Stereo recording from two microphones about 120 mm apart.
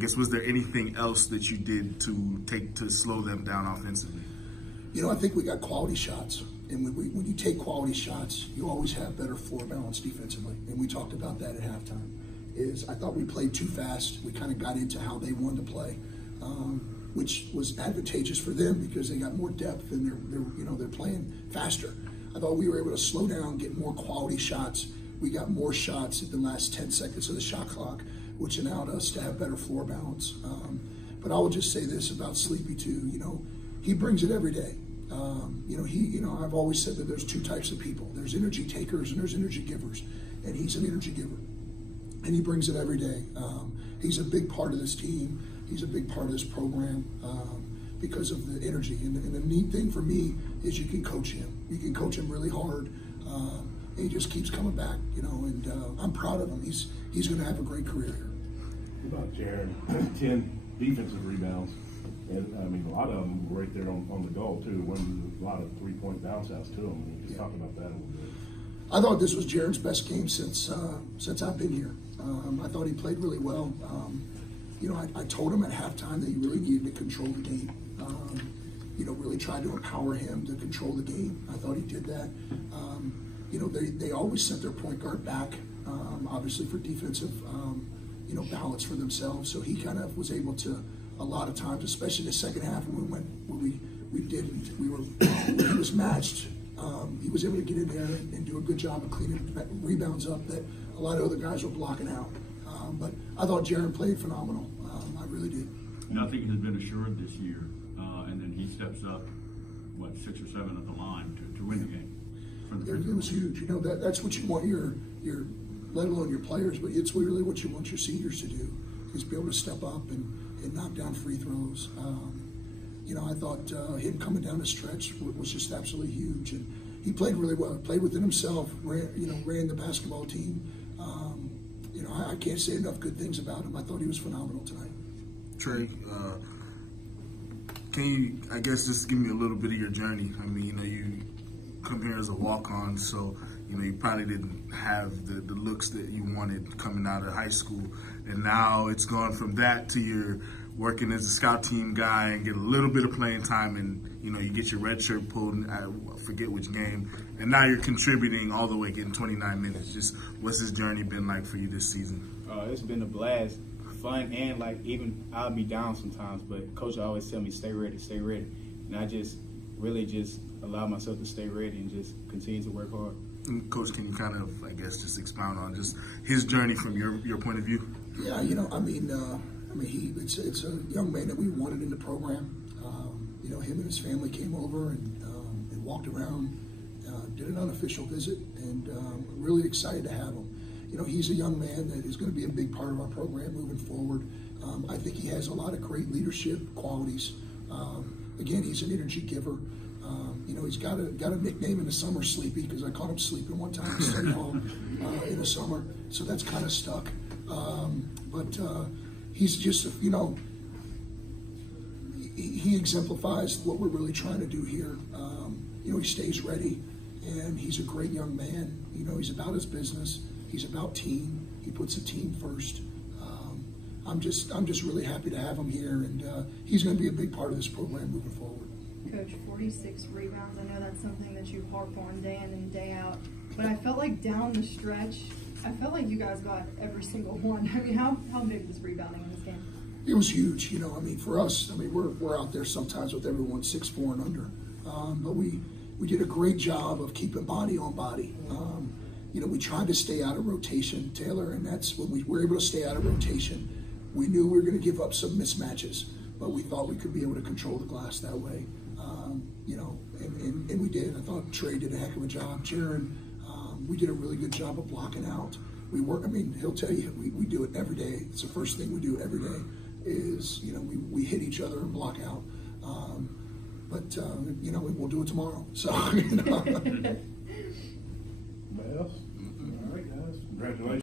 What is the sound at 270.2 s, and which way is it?
Speech, centre (ahead or behind).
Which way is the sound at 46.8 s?
Centre (ahead or behind).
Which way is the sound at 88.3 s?
Centre (ahead or behind).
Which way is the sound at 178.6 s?
Centre (ahead or behind).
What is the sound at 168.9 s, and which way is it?
A man's voice, 10° right (ahead or behind).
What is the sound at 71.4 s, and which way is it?
A man's voice, centre (ahead or behind).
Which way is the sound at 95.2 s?
70° left (ahead or behind).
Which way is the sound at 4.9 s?
Centre (ahead or behind).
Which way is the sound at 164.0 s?
15° right (ahead or behind).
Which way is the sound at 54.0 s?
Centre (ahead or behind).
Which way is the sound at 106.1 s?
15° left (ahead or behind).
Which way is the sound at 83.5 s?
Centre (ahead or behind).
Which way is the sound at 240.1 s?
Centre (ahead or behind).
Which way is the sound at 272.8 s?
Centre (ahead or behind).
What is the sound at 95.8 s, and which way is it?
Speech, centre (ahead or behind).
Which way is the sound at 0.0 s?
25° right (ahead or behind).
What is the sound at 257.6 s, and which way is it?
Speech, centre (ahead or behind).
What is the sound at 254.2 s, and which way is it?
A man's voice, 5° right (ahead or behind).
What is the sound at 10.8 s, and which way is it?
Speech, centre (ahead or behind).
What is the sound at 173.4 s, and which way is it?
A man's voice, 25° right (ahead or behind).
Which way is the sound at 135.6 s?
25° right (ahead or behind).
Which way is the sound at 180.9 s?
Centre (ahead or behind).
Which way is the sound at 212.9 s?
Centre (ahead or behind).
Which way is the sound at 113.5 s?
Centre (ahead or behind).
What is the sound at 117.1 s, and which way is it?
Speech, centre (ahead or behind).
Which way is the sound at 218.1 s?
Centre (ahead or behind).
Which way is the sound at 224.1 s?
Centre (ahead or behind).